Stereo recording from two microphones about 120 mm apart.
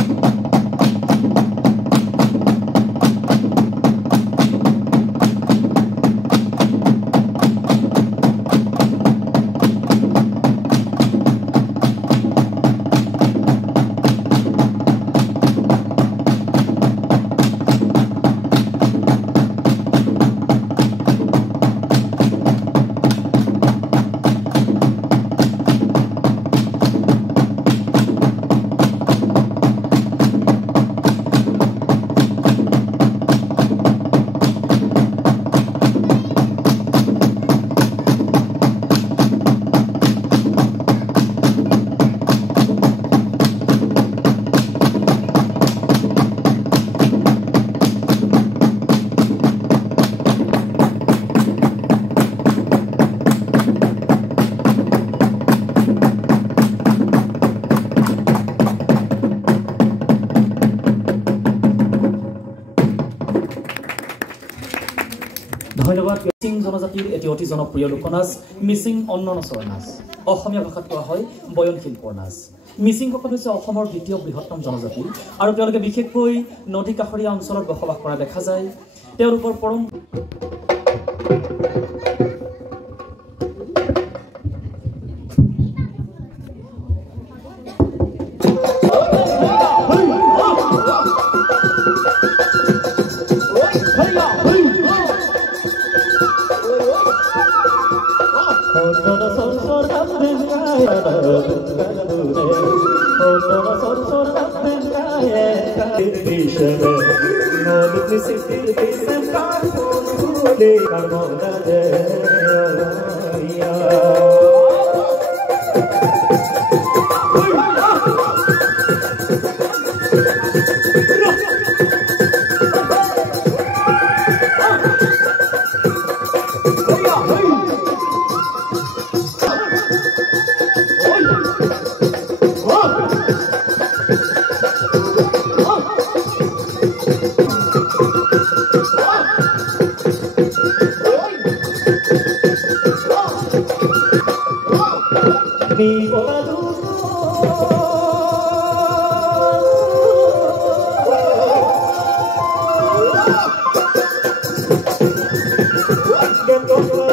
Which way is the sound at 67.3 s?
55° left (ahead or behind).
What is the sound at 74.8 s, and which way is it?
Speech, 55° left (ahead or behind).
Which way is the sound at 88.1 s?
30° left (ahead or behind).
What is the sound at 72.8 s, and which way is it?
Speech, 50° left (ahead or behind).